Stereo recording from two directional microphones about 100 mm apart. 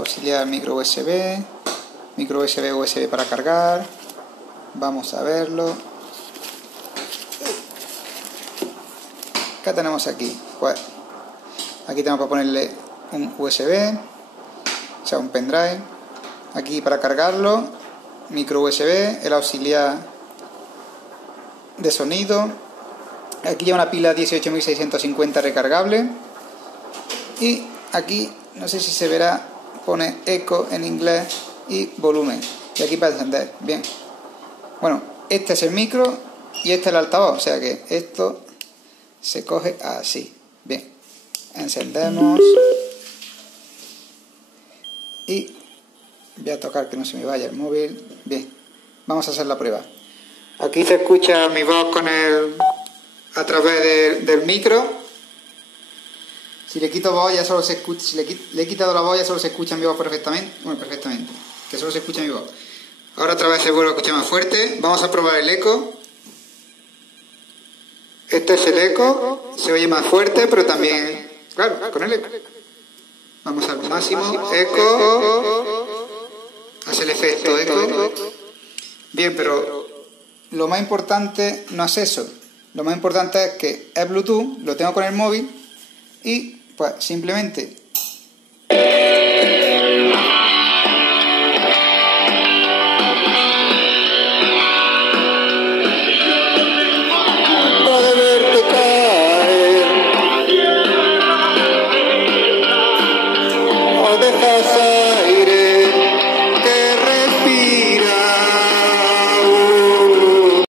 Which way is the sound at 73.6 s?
40° left (ahead or behind).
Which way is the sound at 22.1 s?
20° left (ahead or behind).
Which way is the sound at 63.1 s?
45° left (ahead or behind).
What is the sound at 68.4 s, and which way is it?
A man's voice, 45° left (ahead or behind).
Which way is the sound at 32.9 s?
20° left (ahead or behind).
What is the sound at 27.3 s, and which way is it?
Speech, 15° left (ahead or behind).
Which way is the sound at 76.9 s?
45° left (ahead or behind).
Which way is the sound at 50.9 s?
25° left (ahead or behind).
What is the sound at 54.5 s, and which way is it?
A man's voice, 50° left (ahead or behind).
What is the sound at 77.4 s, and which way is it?
A man's voice, 45° left (ahead or behind).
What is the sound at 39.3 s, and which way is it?
Speech, 15° left (ahead or behind).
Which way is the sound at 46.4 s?
20° left (ahead or behind).